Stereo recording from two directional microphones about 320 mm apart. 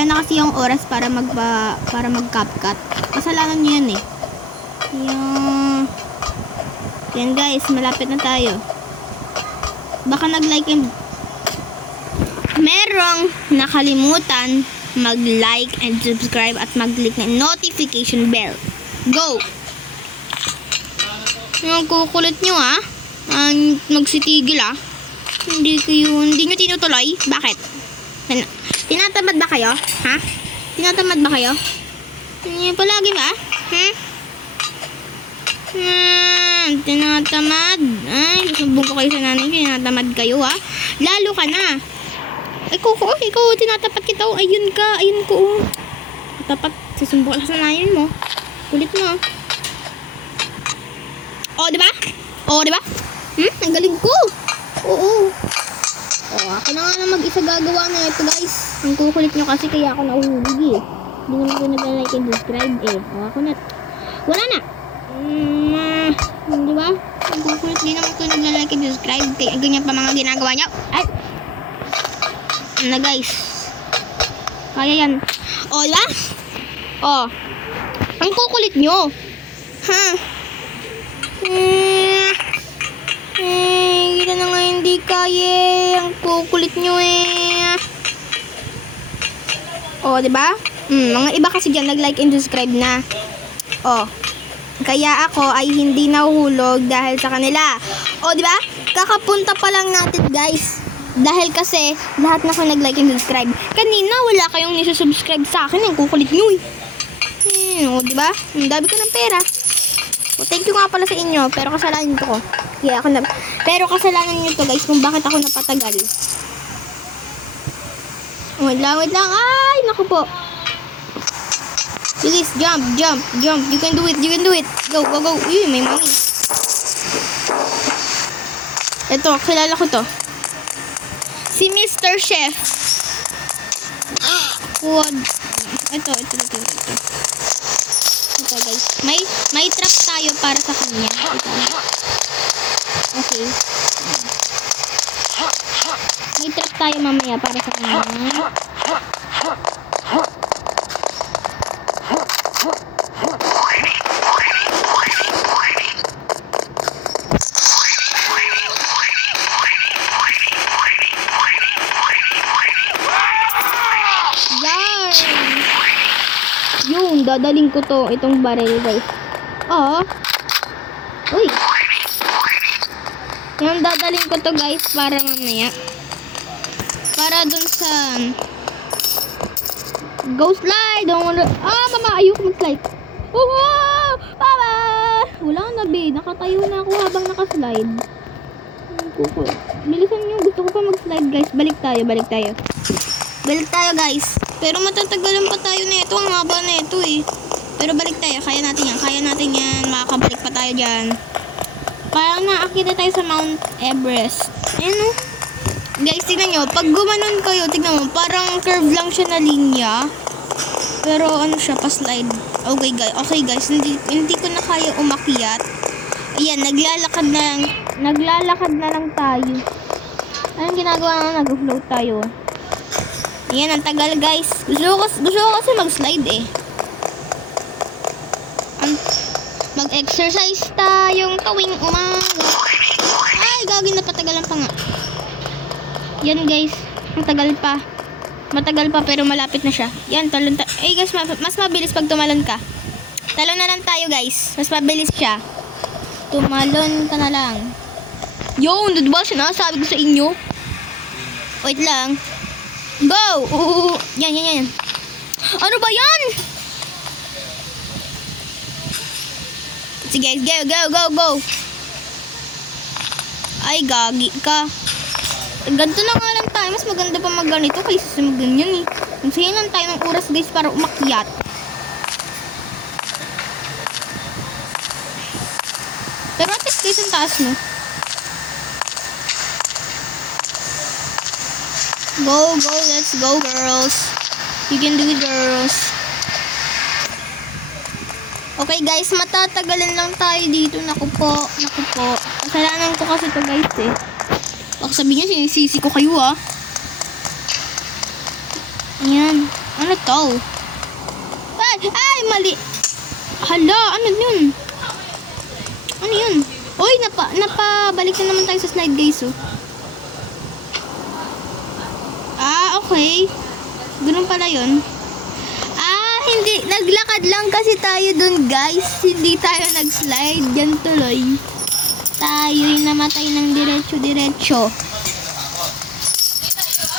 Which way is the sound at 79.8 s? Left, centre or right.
Centre.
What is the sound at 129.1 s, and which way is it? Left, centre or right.
Speech, centre.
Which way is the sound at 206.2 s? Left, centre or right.
Centre.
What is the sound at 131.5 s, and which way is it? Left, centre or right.
Speech, centre.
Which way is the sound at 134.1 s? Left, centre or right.
Left.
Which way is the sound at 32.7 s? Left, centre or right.
Centre.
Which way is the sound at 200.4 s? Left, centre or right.
Centre.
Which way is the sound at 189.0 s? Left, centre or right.
Left.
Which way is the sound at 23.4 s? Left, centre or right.
Centre.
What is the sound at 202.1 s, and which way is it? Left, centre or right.
Speech, centre.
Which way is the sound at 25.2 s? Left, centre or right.
Left.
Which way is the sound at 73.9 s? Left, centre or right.
Left.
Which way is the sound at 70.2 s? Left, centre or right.
Centre.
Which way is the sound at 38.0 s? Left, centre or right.
Centre.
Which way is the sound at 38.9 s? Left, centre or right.
Centre.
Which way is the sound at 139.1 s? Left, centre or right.
Centre.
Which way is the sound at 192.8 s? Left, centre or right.
Left.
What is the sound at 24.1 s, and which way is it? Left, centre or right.
Speech, centre.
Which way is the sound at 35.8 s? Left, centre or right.
Centre.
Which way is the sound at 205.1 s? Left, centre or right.
Left.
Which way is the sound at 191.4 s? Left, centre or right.
Centre.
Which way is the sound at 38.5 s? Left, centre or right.
Left.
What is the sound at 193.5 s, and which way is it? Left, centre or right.
Speech, centre.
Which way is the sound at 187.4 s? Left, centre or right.
Centre.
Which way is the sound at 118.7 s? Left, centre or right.
Centre.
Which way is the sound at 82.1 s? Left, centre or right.
Centre.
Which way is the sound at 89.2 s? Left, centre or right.
Left.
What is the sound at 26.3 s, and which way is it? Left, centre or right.
Speech, centre.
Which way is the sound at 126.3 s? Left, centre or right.
Left.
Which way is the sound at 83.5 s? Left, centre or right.
Centre.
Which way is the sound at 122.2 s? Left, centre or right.
Centre.